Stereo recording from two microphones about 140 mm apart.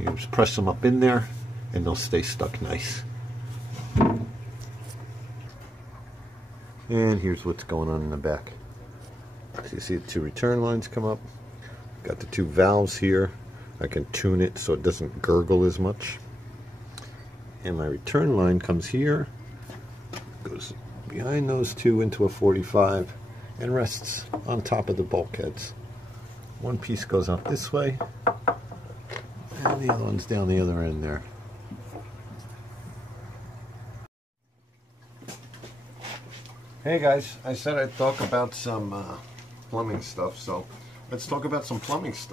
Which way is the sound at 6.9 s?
15° right (ahead or behind).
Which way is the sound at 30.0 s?
35° right (ahead or behind).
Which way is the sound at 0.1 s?
10° right (ahead or behind).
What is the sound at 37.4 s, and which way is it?
Speech, centre (ahead or behind).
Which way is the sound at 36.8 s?
15° right (ahead or behind).